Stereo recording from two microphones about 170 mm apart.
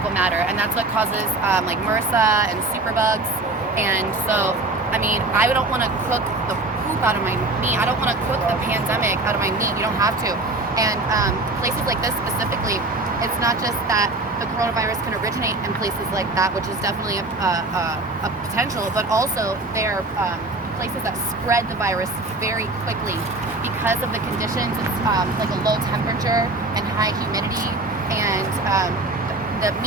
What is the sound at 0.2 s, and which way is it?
Speech, 10° right (ahead or behind).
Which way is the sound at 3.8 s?
15° right (ahead or behind).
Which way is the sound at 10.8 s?
20° right (ahead or behind).